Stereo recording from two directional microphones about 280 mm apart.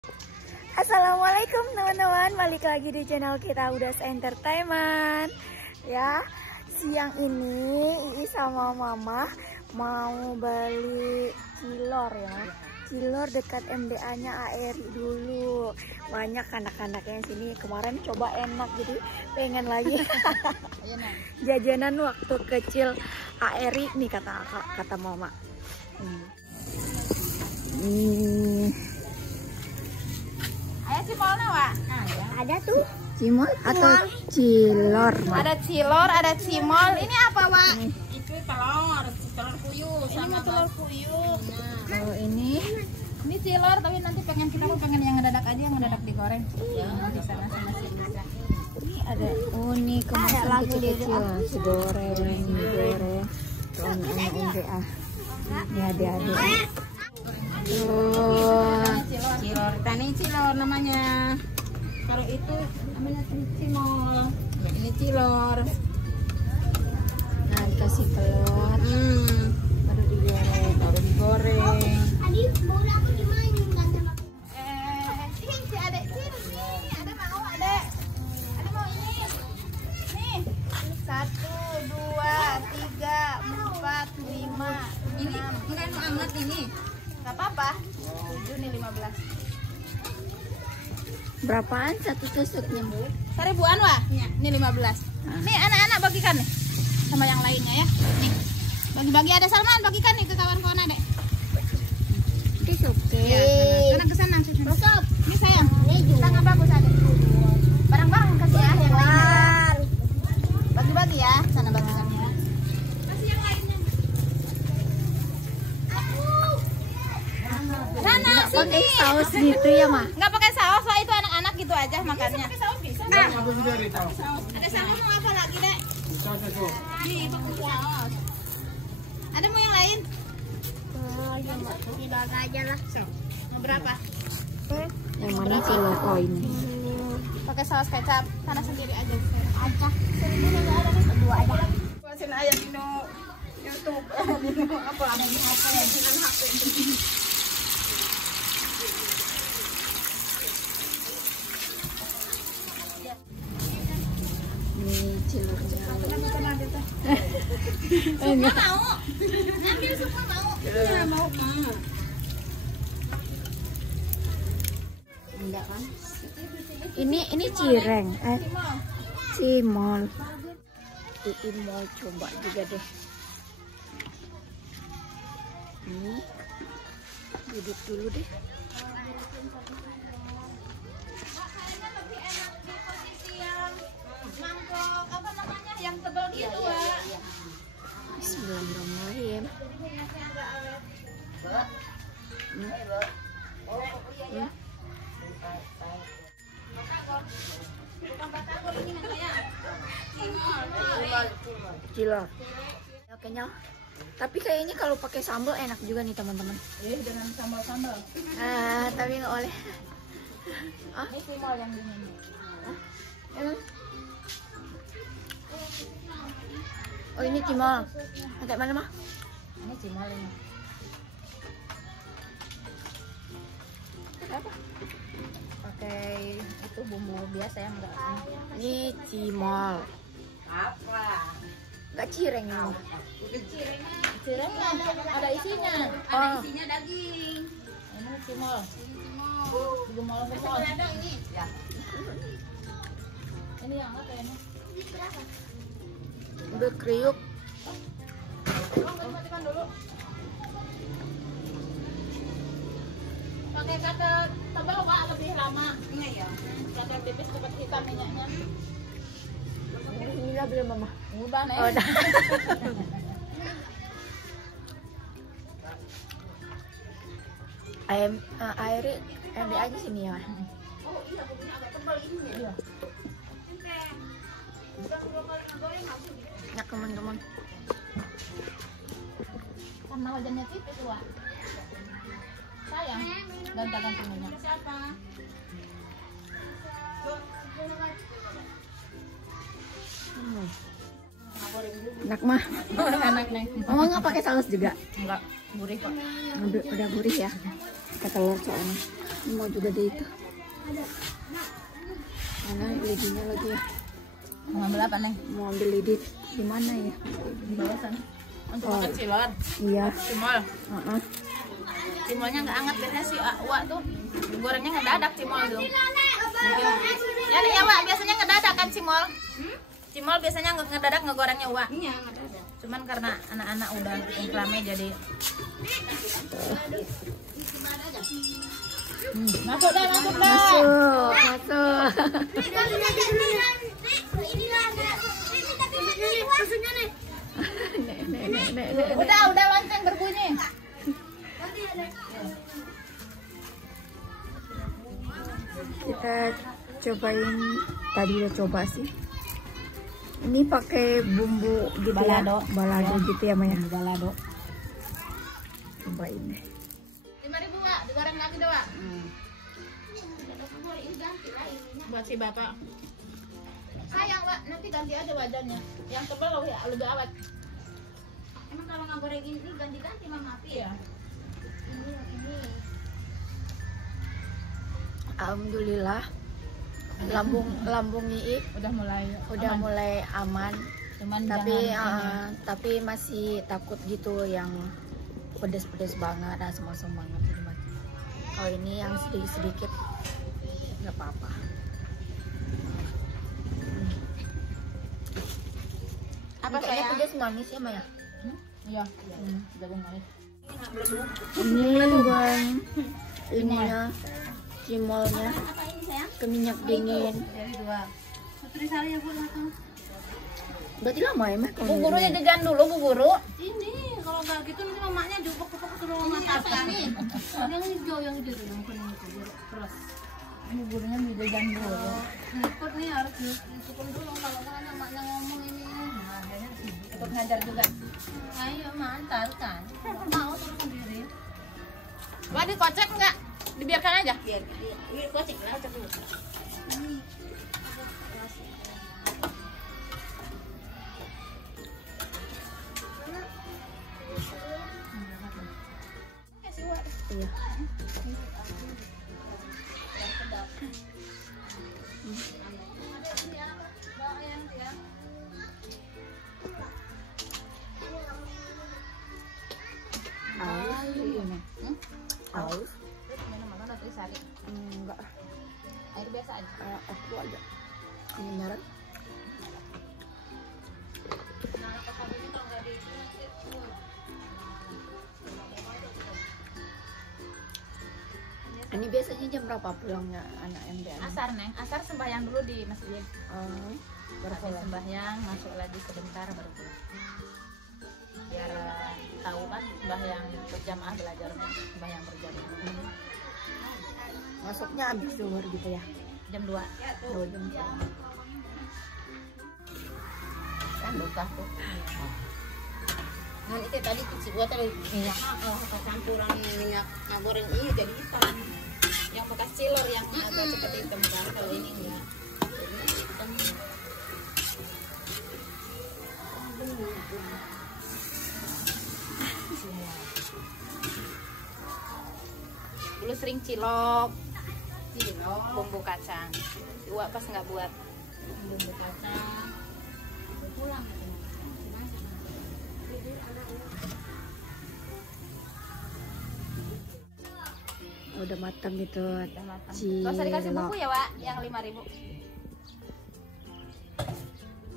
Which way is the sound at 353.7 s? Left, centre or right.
Centre.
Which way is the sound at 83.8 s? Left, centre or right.
Centre.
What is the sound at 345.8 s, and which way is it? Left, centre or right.
A child's voice, centre.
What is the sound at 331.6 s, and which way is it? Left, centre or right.
Speech, centre.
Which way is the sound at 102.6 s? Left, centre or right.
Right.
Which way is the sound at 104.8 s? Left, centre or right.
Centre.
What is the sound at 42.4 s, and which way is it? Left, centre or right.
A woman's voice, centre.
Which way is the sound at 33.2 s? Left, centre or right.
Centre.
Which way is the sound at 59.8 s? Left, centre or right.
Centre.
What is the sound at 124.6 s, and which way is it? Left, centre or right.
Children playing, left.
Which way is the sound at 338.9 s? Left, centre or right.
Right.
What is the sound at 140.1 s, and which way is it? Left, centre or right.
Speech, right.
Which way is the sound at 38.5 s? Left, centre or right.
Centre.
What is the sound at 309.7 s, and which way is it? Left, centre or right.
A woman's voice, centre.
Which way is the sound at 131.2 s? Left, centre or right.
Centre.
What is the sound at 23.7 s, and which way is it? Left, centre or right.
A woman's voice, centre.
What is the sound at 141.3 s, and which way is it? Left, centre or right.
Speech, centre.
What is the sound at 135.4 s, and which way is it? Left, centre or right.
Speech, centre.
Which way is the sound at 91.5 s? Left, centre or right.
Centre.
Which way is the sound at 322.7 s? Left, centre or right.
Centre.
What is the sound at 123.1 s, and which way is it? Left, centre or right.
Speech, right.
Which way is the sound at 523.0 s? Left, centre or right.
Centre.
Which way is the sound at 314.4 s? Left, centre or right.
Centre.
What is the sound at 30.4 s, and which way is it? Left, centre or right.
Snake, centre.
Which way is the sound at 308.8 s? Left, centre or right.
Right.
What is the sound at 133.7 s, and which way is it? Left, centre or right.
Speech, left.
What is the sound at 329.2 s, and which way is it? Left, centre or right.
Speech, right.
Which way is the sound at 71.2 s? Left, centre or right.
Centre.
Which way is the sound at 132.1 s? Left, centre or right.
Right.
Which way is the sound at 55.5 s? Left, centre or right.
Centre.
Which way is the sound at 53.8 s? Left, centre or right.
Right.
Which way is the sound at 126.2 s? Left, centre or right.
Centre.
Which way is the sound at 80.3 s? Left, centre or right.
Centre.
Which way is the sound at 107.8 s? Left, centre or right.
Centre.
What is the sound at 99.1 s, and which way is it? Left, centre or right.
Speech, centre.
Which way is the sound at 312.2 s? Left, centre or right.
Centre.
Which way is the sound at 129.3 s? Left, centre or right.
Left.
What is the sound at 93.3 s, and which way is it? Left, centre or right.
A woman's voice, centre.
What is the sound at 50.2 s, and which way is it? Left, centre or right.
Speech, right.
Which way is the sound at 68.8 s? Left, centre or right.
Centre.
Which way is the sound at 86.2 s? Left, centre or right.
Right.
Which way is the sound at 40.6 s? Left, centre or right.
Left.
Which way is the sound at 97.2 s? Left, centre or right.
Centre.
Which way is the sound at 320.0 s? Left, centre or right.
Centre.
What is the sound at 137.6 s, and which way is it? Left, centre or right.
Speech, centre.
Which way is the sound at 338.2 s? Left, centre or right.
Centre.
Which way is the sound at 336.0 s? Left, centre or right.
Centre.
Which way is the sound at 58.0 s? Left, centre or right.
Centre.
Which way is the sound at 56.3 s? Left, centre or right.
Centre.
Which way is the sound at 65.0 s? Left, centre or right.
Centre.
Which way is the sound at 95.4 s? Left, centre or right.
Centre.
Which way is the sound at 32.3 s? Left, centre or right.
Right.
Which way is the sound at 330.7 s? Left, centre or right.
Centre.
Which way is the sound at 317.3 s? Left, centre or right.
Centre.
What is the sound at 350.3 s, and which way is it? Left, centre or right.
A child's voice, centre.